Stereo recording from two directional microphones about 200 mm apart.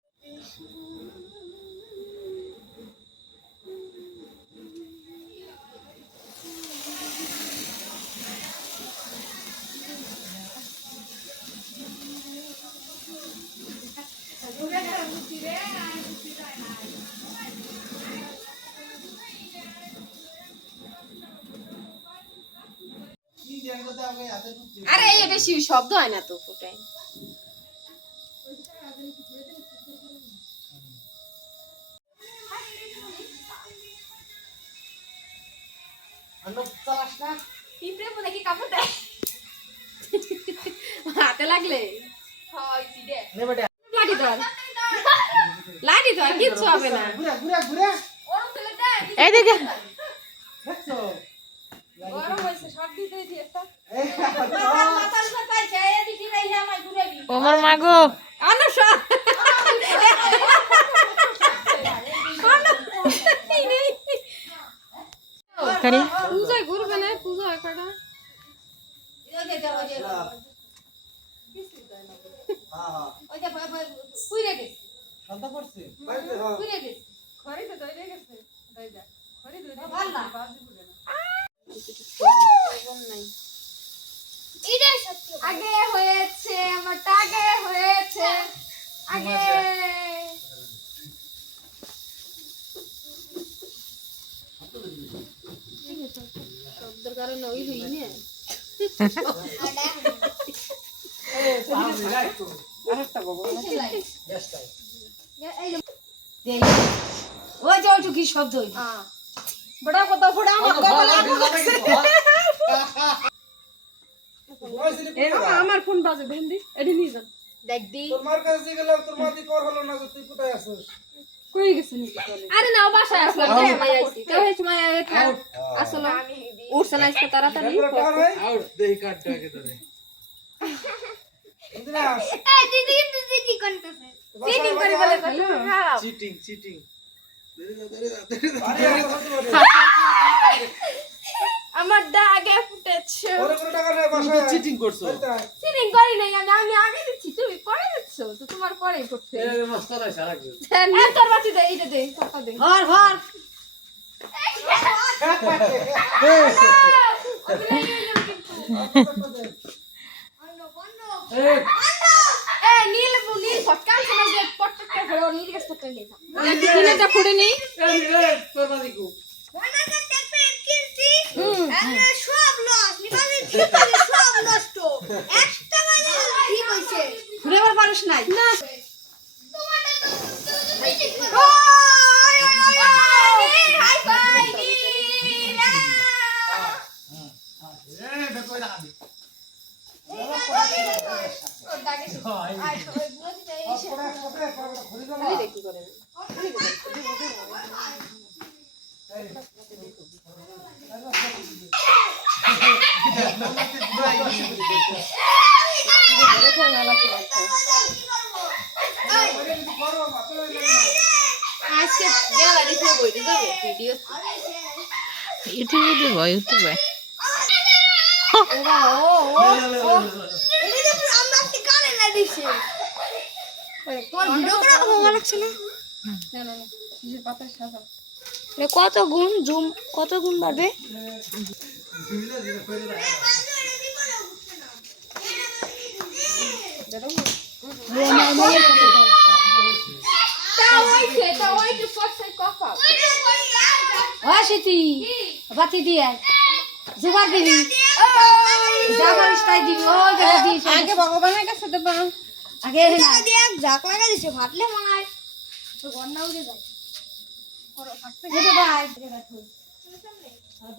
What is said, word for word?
আরে এই বেশি শব্দ হয় না তো ফুটায় হাতে লাগলে লাঠি তো কিচ্ছু হবে না এই দেখে ওমর মাগো পূজা ঘুরবে না পূজা করা আগে হয়েছে আমার টাগে হয়েছে আগে শব্দের কারণে ওই হই না ওই যে ওইটু কি শব্দ বড়া কথা ফোড়া আমার ফোন বাজে ভেন্দি এডি নিয়ে যান দেখ দি তোমার কাছে গেলাম তোর মাটি কর হলো না তুই কোথায় আছিস কই গেছিস নি আরে না বাসায় আসলাম আমি আইছি তো এই সময় আসলে উঠছ না আজকে তাড়াতাড়ি আউট দেই কাট ডাকে ধরে ইন্দ্রা এই দিদি দিদি কি করতেছে চিটিং করে বলে কথা চিটিং চিটিং আমার দাগে ফুটেছে ওরে কোন টাকা নাই বাসায় চিটিং করছো চিটিং করি নাই আমি আমি আগে দিচ্ছি তুমি পরে দিচ্ছ তো তোমার পরেই করতে এই মাস্টার আইছা রাখবে এই তোর বাতি দে এইটা দে টাকা দে ধর ধর এই এই নীল নীল ফটকান সময় যে পটকে ধরো নীল গাছ পটকে লে যা দিনেটা ফুটে নেই এই তোর বাতি কো সব লস নিবারে সব নষ্ট একটা মানে ঠিক হইছে ঘুরেবার পারিস নাই না তোমারটা তো তুমি ঠিক করো ওই ওই ওই হাই বাই নি এ দেখো না আমি ও দাগে আই ওই বুঝি যাই পড়া পড়া পড়া ঘুরে যাবা এই দেখি করে আজকে গ্যালারি থেকে বইতে যাবে ভিডিও ইউটিউবে দেব ইউটিউবে ও ও এটা তো আমরা কি কানে না দিছি কোন ভিডিও করা ভালো লাগছে না না না নিজের পাতা সাজাও কত গুণ জুম কত গুণ বাড়বে বাতি দিয়ে জোগাড় দিবি আগে ভগবানের কাছে আগে জাক লাগা দিছে ফাটলে মনে হয় ঘর না উঠে যায় ভাই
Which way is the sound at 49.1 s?
5° left (ahead or behind).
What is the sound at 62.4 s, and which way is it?
Giggle, 40° right (ahead or behind).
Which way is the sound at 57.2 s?
5° left (ahead or behind).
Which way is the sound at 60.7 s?
40° right (ahead or behind).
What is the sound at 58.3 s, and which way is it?
Chuckle, 35° right (ahead or behind).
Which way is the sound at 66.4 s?
40° right (ahead or behind).